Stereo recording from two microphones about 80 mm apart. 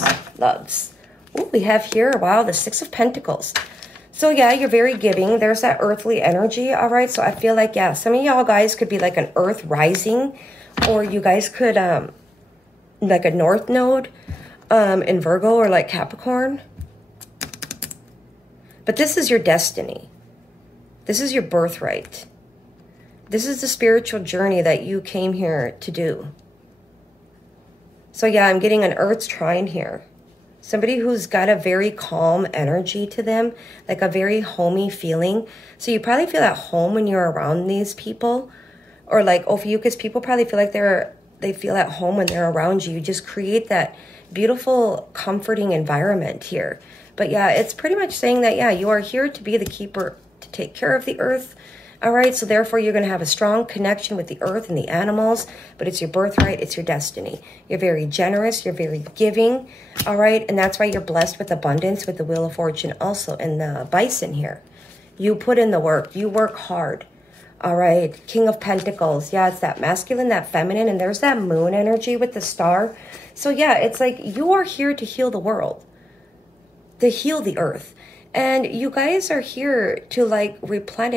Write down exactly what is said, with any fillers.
loves. Ooh, we have here, wow, the Six of Pentacles. So yeah, you're very giving. There's that earthly energy, all right? So I feel like, yeah, some of y'all guys could be like an earth rising, or you guys could, um, like a north node um, in Virgo or like Capricorn. But this is your destiny. This is your birthright. This is the spiritual journey that you came here to do. So yeah, I'm getting an earth trine here. Somebody who's got a very calm energy to them, like a very homey feeling. So you probably feel at home when you're around these people. Or like Ophiuchus, people probably feel like they're they feel at home when they're around you. You just create that beautiful, comforting environment here. But yeah, it's pretty much saying that, yeah, you are here to be the keeper, to take care of the earth. All right, so therefore you're going to have a strong connection with the earth and the animals, but it's your birthright, it's your destiny. You're very generous, you're very giving, all right? And that's why you're blessed with abundance with the Wheel of Fortune also in the bison here. You put in the work, you work hard, all right? King of Pentacles, yeah, it's that masculine, that feminine, and there's that moon energy with the star. So yeah, it's like you are here to heal the world, to heal the earth. And you guys are here to like replenish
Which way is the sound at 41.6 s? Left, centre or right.
Left.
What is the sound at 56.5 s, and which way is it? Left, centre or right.
Speech, left.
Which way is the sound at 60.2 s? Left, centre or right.
Left.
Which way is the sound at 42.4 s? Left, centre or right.
Left.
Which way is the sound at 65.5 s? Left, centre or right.
Left.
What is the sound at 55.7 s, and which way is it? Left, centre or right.
A woman's voice, centre.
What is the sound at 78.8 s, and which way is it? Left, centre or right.
Speech, centre.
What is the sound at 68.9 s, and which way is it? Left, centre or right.
Speech, left.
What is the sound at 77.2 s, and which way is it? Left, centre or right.
Speech, centre.